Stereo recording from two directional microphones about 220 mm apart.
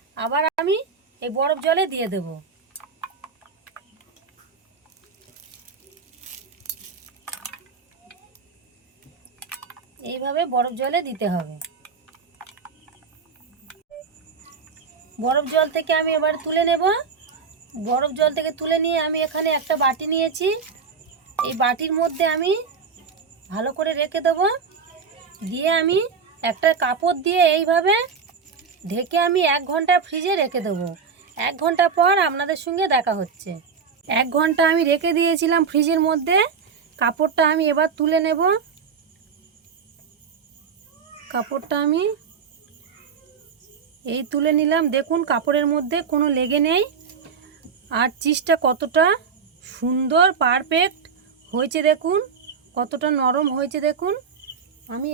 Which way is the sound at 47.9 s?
50° right (ahead or behind).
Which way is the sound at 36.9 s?
55° right (ahead or behind).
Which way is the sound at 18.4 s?
55° right (ahead or behind).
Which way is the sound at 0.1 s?
55° right (ahead or behind).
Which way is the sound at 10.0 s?
50° right (ahead or behind).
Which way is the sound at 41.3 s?
50° right (ahead or behind).